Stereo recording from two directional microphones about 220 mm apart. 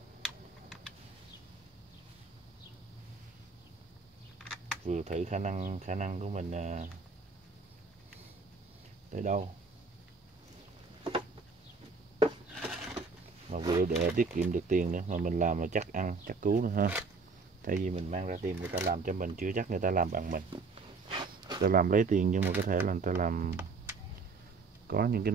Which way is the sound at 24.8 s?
45° right (ahead or behind).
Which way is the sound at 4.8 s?
30° right (ahead or behind).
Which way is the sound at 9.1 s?
35° right (ahead or behind).